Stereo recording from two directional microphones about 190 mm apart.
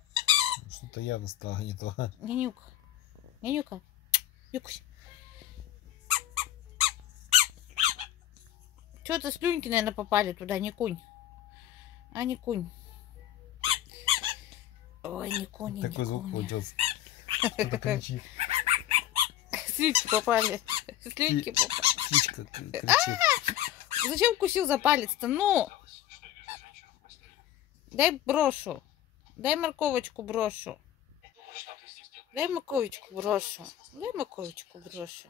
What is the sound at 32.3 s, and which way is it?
Speech, 10° right (ahead or behind).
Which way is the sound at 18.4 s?
35° right (ahead or behind).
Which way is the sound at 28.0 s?
5° right (ahead or behind).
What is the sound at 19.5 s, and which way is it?
Speech, 10° right (ahead or behind).